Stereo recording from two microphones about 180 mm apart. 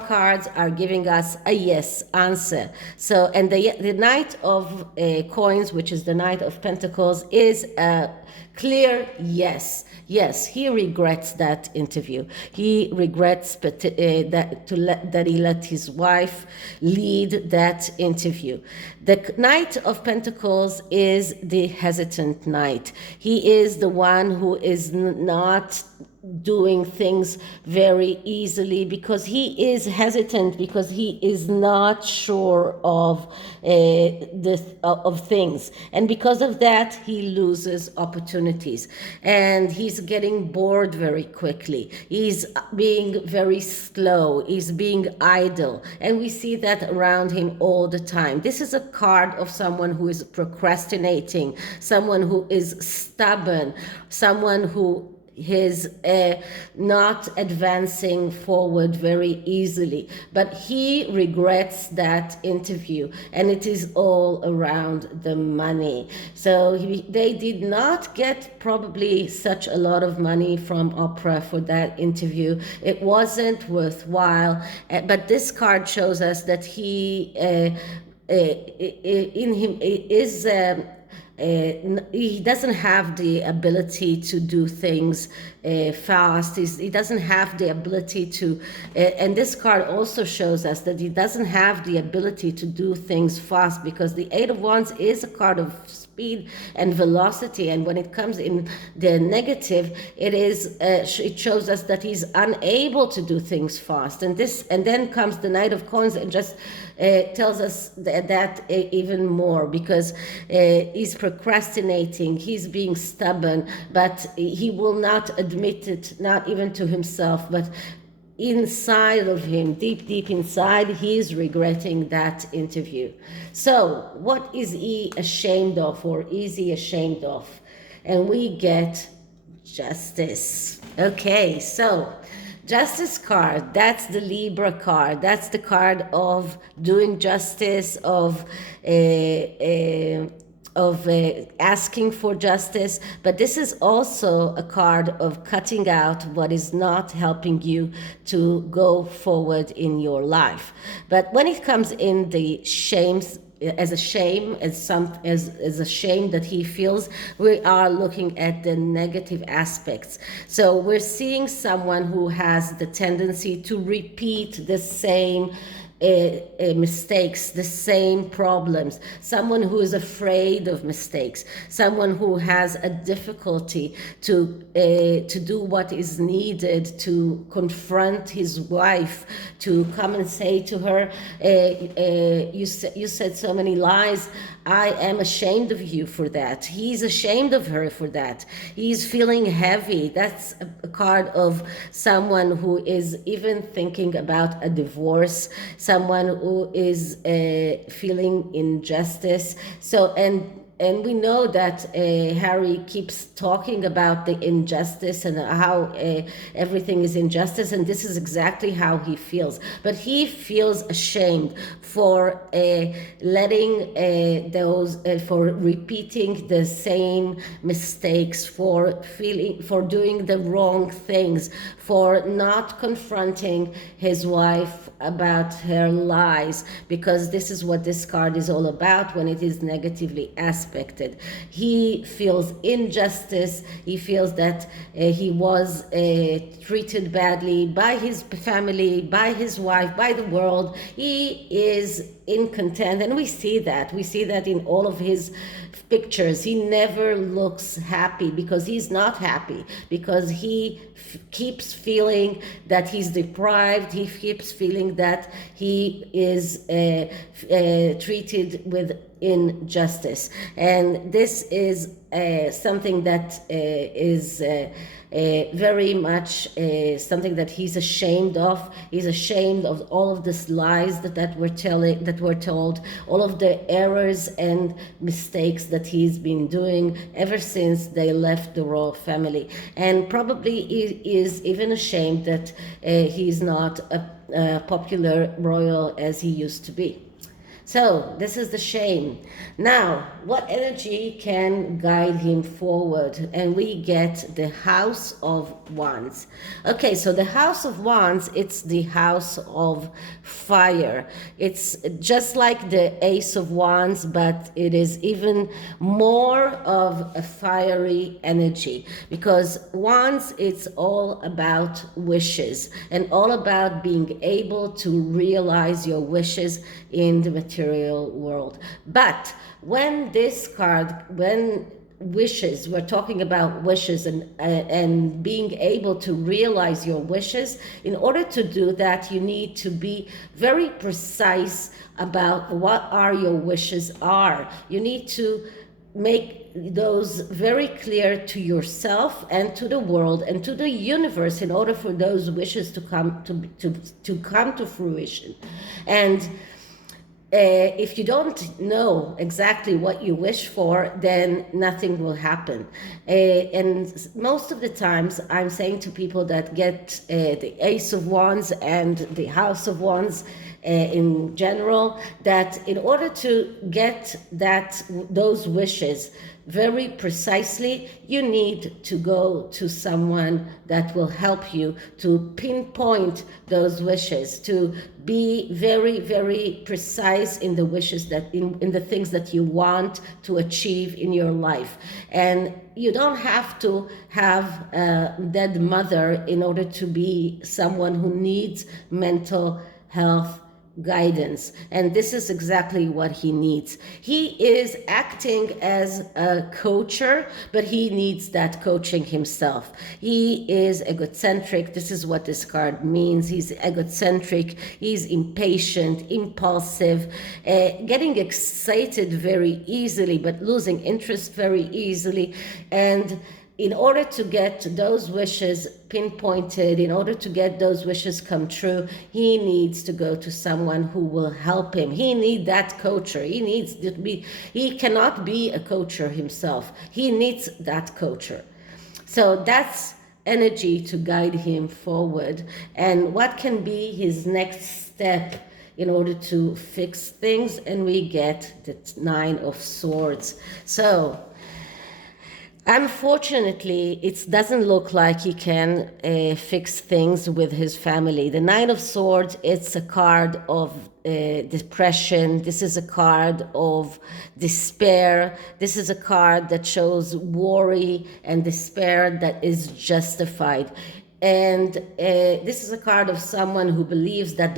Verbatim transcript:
cards are giving us a yes answer. So, and the, the Knight of uh, Coins, which is the Knight of Pentacles, is a clear yes. Yes, he regrets that interview. He regrets uh, that, to let, that he let his wife lead that interview. The Knight of Pentacles is the hesitant knight. He is the one who is n- not doing things very easily because he is hesitant, because he is not sure of uh, the uh, of things, and because of that he loses opportunities, and he's getting bored very quickly. He's being very slow, he's being idle, and we see that around him all the time. This is a card of someone who is procrastinating, someone who is stubborn, someone who is uh, not advancing forward very easily, but he regrets that interview, and it is all around the money. So he, they did not get probably such a lot of money from Oprah for that interview. It wasn't worthwhile, uh, but this card shows us that he uh, uh, in him is um, Uh, he doesn't have the ability to do things uh, fast. He's, he doesn't have the ability to, uh, and this card also shows us that he doesn't have the ability to do things fast, because the Eight of Wands is a card of speed and velocity, and when it comes in the negative, it is uh, it shows us that he's unable to do things fast. And this, and then comes the Knight of Coins and just uh, tells us that, that uh, even more, because uh, he's procrastinating, he's being stubborn, but he will not admit it, not even to himself, but inside of him, deep, deep inside, he is regretting that interview. So what is he ashamed of, or is he ashamed of? And we get Justice. Okay, so Justice card, that's the Libra card. That's the card of doing justice, of uh, uh, of uh, asking for justice, but this is also a card of cutting out what is not helping you to go forward in your life. But when it comes in the shames, as a shame, as some as, as a shame that he feels, we are looking at the negative aspects. So we're seeing someone who has the tendency to repeat the same Uh, uh, mistakes, the same problems, someone who is afraid of mistakes, someone who has a difficulty to uh, to do what is needed, to confront his wife, to come and say to her, uh, uh, you, sa- you said so many lies, I am ashamed of you for that. He's ashamed of her for that. He's feeling heavy. That's a, a card of someone who is even thinking about a divorce, someone who is uh, feeling injustice. So, and And we know that uh, Harry keeps talking about the injustice and how uh, everything is injustice, and this is exactly how he feels. But he feels ashamed for uh, letting uh, those, uh, for repeating the same mistakes, for feeling, for doing the wrong things, for not confronting his wife about her lies, because this is what this card is all about when it is negatively aspected. He feels injustice. He feels that uh, he was uh, treated badly by his family, by his wife, by the world. He is incontent, and we see that. We see that in all of his pictures. He never looks happy because he's not happy, because he keeps feeling that he's deprived, he keeps feeling that he is uh, uh, treated with injustice. And this is uh, something that uh, is uh, uh, very much uh, something that he's ashamed of. He's ashamed of all of these lies that, that were telling, that were told, all of the errors and mistakes that he's been doing ever since they left the royal family. And probably he is even ashamed that uh, he's not a, a popular royal as he used to be. So this is the shame. Now, what energy can guide him forward? And we get the House of Wands. Okay, so the House of Wands, it's the house of fire. It's just like the Ace of Wands, but it is even more of a fiery energy, because Wands, it's all about wishes and all about being able to realize your wishes in the material world. But when this card, when wishes, we're talking about wishes and uh, and being able to realize your wishes, in order to do that, you need to be very precise about what are your wishes are. You need to make those very clear to yourself and to the world and to the universe in order for those wishes to come to to, to come to fruition. And Uh, if you don't know exactly what you wish for, then nothing will happen. Uh, and most of the times I'm saying to people that get uh, the Ace of Wands and the House of Wands uh, in general, that in order to get that those wishes very precisely, you need to go to someone that will help you to pinpoint those wishes, to be very, very precise in the wishes that in, in the things that you want to achieve in your life. And you don't have to have a dead mother in order to be someone who needs mental health guidance, and this is exactly what he needs. He is acting as a coacher, but he needs that coaching himself. He is egocentric. This is what this card means. He's egocentric, he's impatient, impulsive, uh, getting excited very easily, but losing interest very easily. And in order to get those wishes pinpointed, in order to get those wishes come true, he needs to go to someone who will help him. He needs that coacher. He needs to be, he cannot be a coacher himself. He needs that coacher. So that's energy to guide him forward. And what can be his next step in order to fix things? And we get the Nine of Swords. So unfortunately, it doesn't look like he can uh, fix things with his family. The Nine of Swords, it's a card of uh, depression. This is a card of despair. This is a card that shows worry and despair that is justified. And uh, this is a card of someone who believes that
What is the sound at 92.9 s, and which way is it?
A woman's voice, 50° right (ahead or behind).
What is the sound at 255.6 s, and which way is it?
Speech, 50° right (ahead or behind).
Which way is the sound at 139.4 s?
50° right (ahead or behind).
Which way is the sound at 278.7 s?
50° right (ahead or behind).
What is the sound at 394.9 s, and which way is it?
A woman's voice, 55° right (ahead or behind).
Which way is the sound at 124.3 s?
50° right (ahead or behind).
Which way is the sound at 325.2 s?
50° right (ahead or behind).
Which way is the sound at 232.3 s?
50° right (ahead or behind).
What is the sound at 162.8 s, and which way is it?
A woman's voice, 60° right (ahead or behind).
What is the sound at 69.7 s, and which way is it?
A woman's voice, 50° right (ahead or behind).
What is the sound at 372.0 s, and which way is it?
Speech, 50° right (ahead or behind).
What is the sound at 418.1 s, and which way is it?
A woman's voice, 45° right (ahead or behind).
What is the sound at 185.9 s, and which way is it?
A woman's voice, 50° right (ahead or behind).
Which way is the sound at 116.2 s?
50° right (ahead or behind).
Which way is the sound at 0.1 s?
50° right (ahead or behind).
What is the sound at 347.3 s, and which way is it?
Speech, 50° right (ahead or behind).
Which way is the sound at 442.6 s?
50° right (ahead or behind).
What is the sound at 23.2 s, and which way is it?
Speech, 50° right (ahead or behind).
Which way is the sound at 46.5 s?
50° right (ahead or behind).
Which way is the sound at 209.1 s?
50° right (ahead or behind).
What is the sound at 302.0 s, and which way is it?
A woman's voice, 50° right (ahead or behind).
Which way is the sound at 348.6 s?
50° right (ahead or behind).